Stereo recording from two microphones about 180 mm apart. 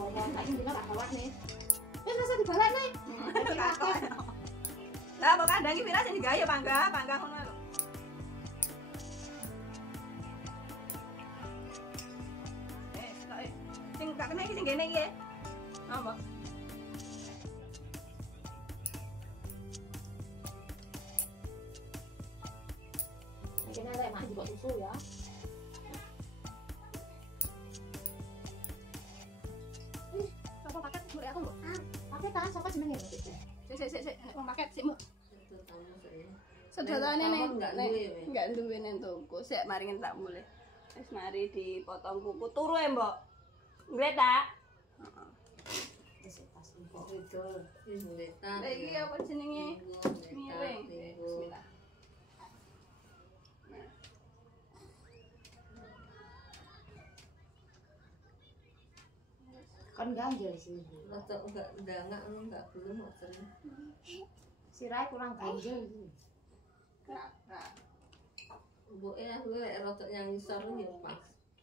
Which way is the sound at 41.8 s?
5° left (ahead or behind).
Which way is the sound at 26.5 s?
Centre (ahead or behind).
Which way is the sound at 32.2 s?
20° left (ahead or behind).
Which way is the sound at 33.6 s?
15° left (ahead or behind).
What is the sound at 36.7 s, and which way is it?
Speech, 15° left (ahead or behind).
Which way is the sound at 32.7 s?
Centre (ahead or behind).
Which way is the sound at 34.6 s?
35° left (ahead or behind).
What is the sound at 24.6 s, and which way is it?
Speech, centre (ahead or behind).